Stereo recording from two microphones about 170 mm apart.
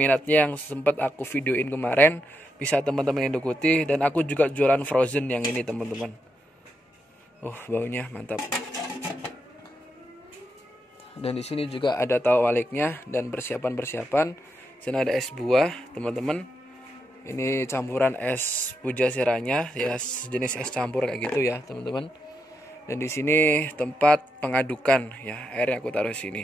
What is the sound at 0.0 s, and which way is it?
A man's voice, 10° left (ahead or behind).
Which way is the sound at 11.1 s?
40° left (ahead or behind).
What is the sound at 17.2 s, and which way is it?
Speech, 15° left (ahead or behind).